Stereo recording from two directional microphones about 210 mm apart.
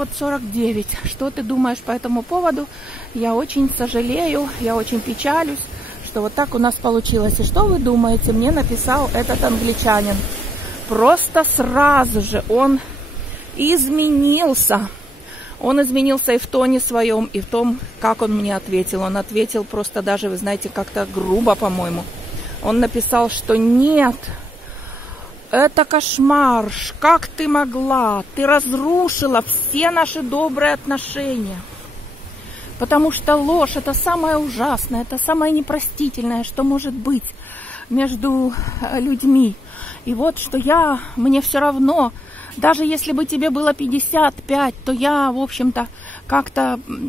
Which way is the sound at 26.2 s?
Centre (ahead or behind).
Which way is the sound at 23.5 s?
5° right (ahead or behind).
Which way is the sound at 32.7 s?
10° left (ahead or behind).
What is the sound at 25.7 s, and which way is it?
Speech, 25° right (ahead or behind).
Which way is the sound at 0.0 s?
Centre (ahead or behind).